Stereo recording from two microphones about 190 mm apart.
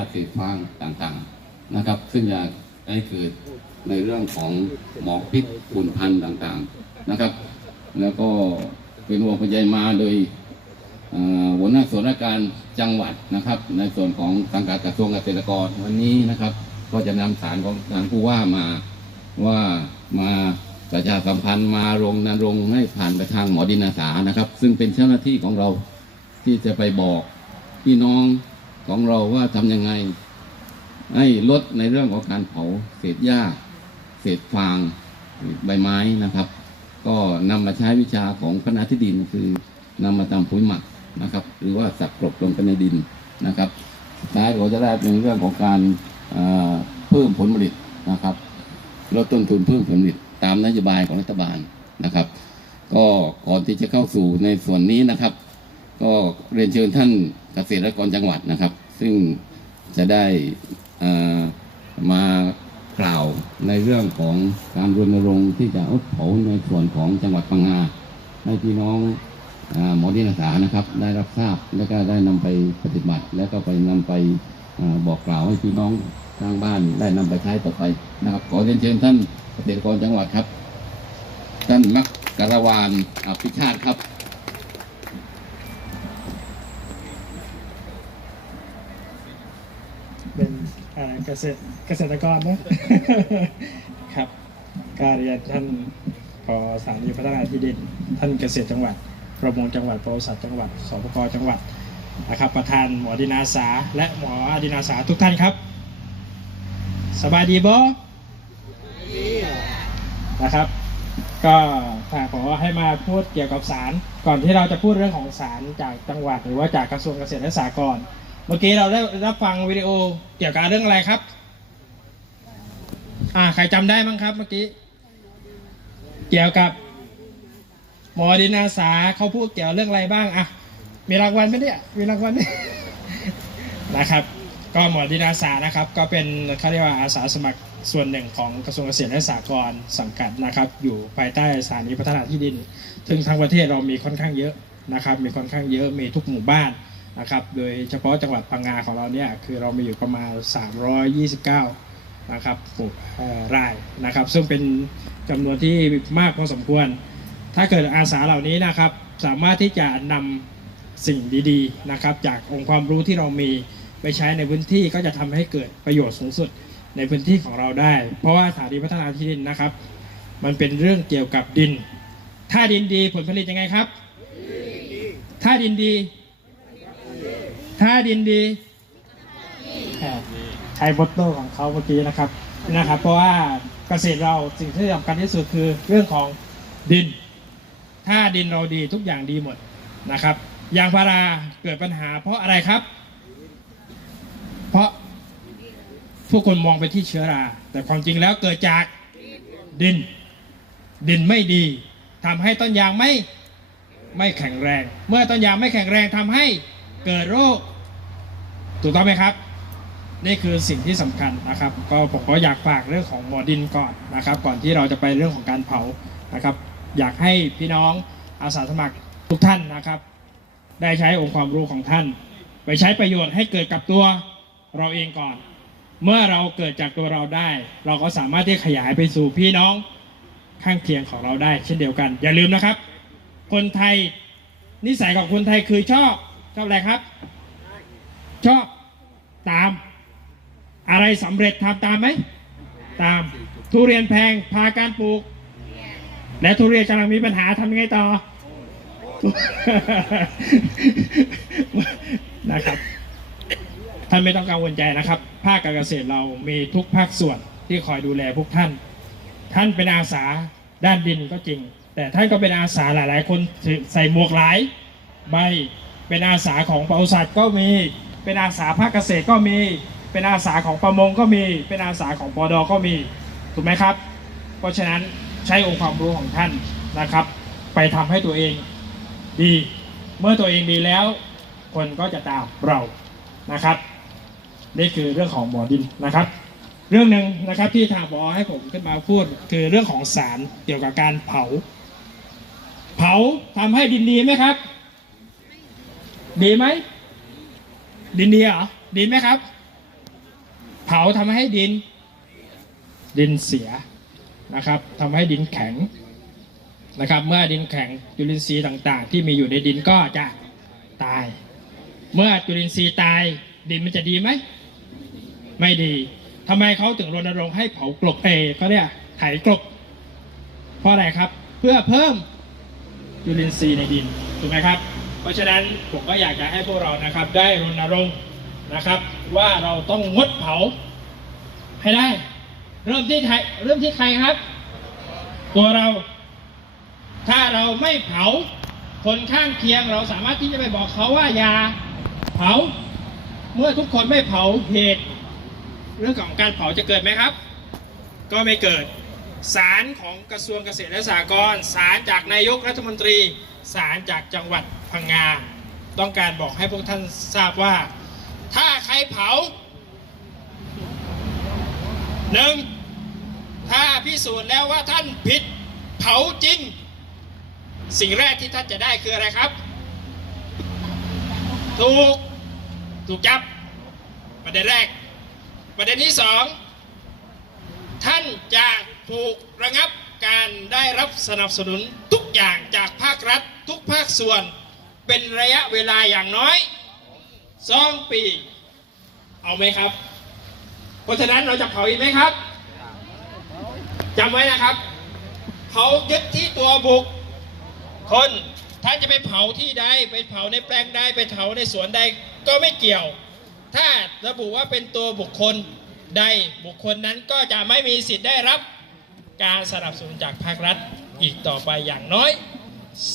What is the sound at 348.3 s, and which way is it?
A man's voice, 70° left (ahead or behind).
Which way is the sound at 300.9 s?
50° right (ahead or behind).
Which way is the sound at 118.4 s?
10° right (ahead or behind).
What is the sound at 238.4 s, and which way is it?
Snicker, 45° right (ahead or behind).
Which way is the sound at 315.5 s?
45° right (ahead or behind).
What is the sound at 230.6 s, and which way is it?
Snicker, 50° right (ahead or behind).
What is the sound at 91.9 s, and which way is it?
Speech, 60° right (ahead or behind).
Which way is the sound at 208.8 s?
60° right (ahead or behind).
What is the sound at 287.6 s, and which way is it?
Speech, 50° left (ahead or behind).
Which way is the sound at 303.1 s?
50° right (ahead or behind).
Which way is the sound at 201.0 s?
55° right (ahead or behind).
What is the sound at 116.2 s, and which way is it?
Speech, 10° left (ahead or behind).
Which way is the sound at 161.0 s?
55° right (ahead or behind).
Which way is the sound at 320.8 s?
50° right (ahead or behind).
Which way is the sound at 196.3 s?
60° right (ahead or behind).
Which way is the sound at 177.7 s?
55° right (ahead or behind).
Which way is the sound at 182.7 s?
35° left (ahead or behind).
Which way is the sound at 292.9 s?
45° left (ahead or behind).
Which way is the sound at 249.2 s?
50° right (ahead or behind).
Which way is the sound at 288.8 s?
70° left (ahead or behind).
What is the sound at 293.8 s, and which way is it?
Speech, 30° left (ahead or behind).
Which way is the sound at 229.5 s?
50° right (ahead or behind).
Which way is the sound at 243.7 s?
45° right (ahead or behind).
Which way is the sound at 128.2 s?
50° right (ahead or behind).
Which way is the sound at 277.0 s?
5° right (ahead or behind).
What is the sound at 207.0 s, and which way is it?
Speech, 55° right (ahead or behind).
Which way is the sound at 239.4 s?
45° right (ahead or behind).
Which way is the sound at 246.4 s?
45° right (ahead or behind).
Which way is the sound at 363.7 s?
55° left (ahead or behind).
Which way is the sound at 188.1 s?
60° right (ahead or behind).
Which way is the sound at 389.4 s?
55° left (ahead or behind).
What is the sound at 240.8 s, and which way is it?
Snicker, 45° right (ahead or behind).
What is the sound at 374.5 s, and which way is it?
Speech, 55° left (ahead or behind).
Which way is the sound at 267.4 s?
25° right (ahead or behind).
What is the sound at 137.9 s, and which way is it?
Speech, 50° right (ahead or behind).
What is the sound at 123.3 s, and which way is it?
Speech, 55° right (ahead or behind).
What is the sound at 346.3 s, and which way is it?
A man's voice, 75° left (ahead or behind).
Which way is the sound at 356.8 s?
55° left (ahead or behind).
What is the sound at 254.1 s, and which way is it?
A man's voice, 45° right (ahead or behind).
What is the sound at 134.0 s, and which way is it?
Speech, 50° right (ahead or behind).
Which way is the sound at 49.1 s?
55° right (ahead or behind).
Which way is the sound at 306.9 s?
50° right (ahead or behind).